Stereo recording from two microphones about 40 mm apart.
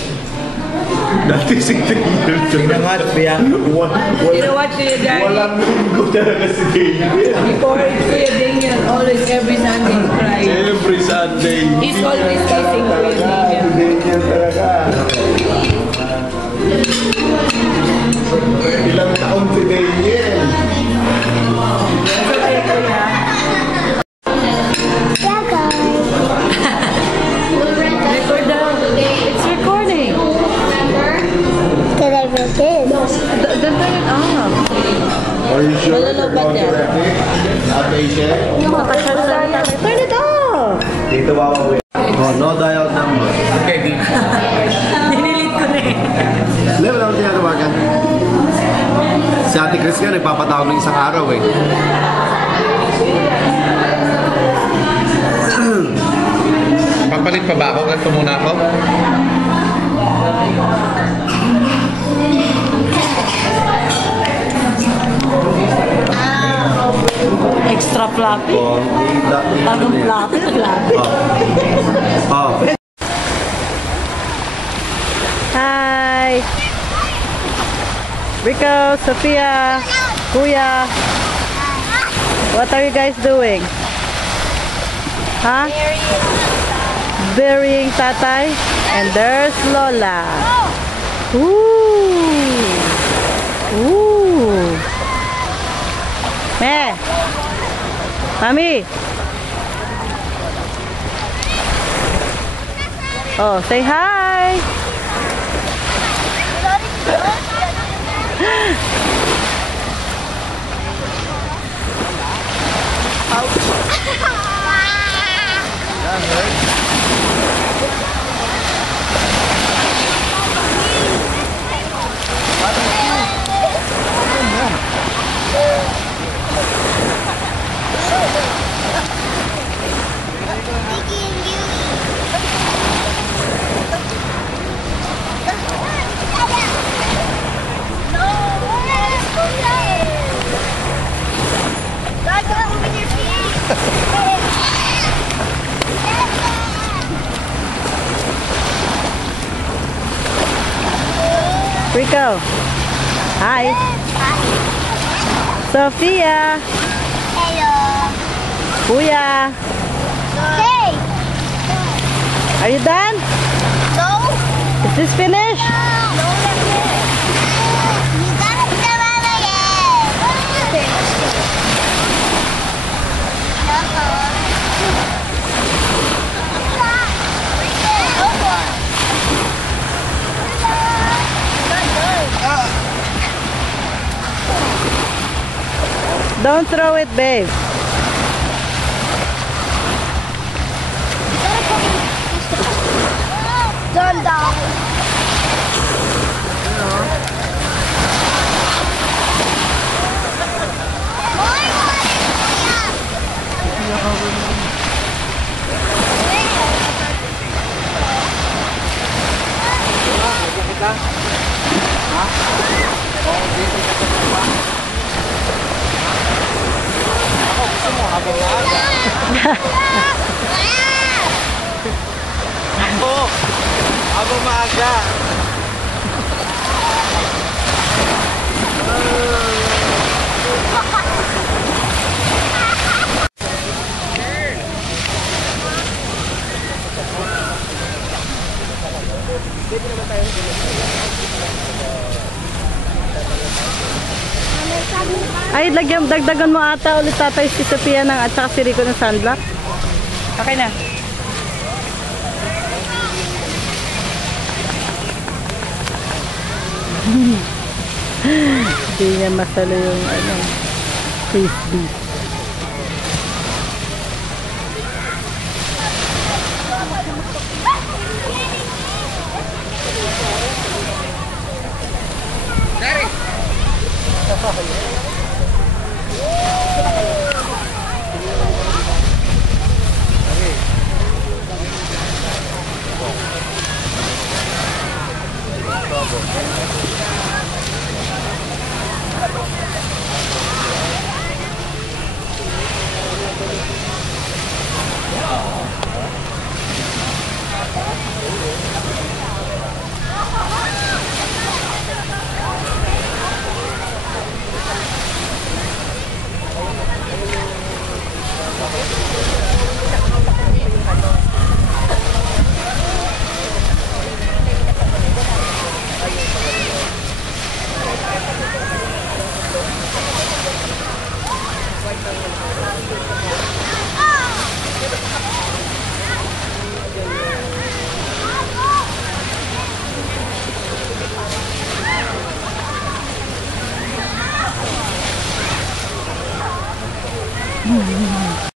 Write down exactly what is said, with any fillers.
Dati sixteen years. Pinangat biya. You know what, Kuya Daddy? Walang linggo talaga si David. Before Kuya Daniel, always every Sunday cry. Every Sunday. He's always kissing Kuya Daniel. Daniel talaga. Ilang taon si Daniel? Are you sure you're going to wreck it? Turn it off! Dito ba ako? Oh, no dial number. Okay, dito. Dinilit ko na eh. Level out niya nawagan. Si Ate Chris nga nagpapatawag ng isang araw eh. Papalit pa ba ako? Ganito muna ako? Extra floppy? Tanong floppy, floppy. Oh. Hi! Rico, Sophia, Kuya. What are you guys doing? Huh? Burying Tatay. And there's Lola. Ooh! Ooh! Meh! Mami! Oh, say hi! Rico. Hi. Hi. Sophia. Hello. Kuya. Hey. Are you done? No. Is this finished? No. You gotta come out again. Don't throw it, babe. Don't die. Ako, habang maaga. Pwede naman tayo. Ay, lagyan, dagdagan mo ata ulit tatay si Sophia ng at saka si Rico ng sunblock. Okay na. Hindi niya masalo yung ano, frisbee. Dari.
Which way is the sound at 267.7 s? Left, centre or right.
Centre.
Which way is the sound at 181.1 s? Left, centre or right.
Centre.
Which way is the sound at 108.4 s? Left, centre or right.
Left.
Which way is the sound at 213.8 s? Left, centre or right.
Left.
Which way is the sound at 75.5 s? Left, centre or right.
Left.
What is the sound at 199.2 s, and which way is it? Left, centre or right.
Waves, left.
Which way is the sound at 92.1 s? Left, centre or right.
Centre.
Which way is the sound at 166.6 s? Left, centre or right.
Left.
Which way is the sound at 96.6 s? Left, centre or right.
Left.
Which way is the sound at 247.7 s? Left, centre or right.
Left.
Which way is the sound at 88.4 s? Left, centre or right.
Centre.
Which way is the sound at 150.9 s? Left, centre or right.
Centre.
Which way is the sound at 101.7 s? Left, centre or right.
Left.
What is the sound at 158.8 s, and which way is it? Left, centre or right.
Speech, left.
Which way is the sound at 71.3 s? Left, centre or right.
Left.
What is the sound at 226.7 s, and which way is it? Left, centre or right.
Rain, centre.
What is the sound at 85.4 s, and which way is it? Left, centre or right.
Speech, left.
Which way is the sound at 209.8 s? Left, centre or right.
Left.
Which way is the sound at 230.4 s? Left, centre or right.
Left.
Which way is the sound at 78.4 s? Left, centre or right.
Left.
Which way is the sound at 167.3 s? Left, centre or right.
Centre.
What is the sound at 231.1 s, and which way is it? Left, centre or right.
Waves, left.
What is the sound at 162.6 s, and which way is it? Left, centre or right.
Speech, left.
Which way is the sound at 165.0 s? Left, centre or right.
Left.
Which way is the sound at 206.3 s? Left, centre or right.
Left.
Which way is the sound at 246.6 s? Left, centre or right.
Left.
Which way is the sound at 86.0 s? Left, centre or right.
Left.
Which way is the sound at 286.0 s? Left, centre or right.
Right.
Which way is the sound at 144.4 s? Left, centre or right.
Left.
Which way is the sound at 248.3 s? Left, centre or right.
Left.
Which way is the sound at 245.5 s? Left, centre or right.
Left.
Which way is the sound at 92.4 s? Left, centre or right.
Left.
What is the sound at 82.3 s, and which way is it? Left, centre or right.
Speech, left.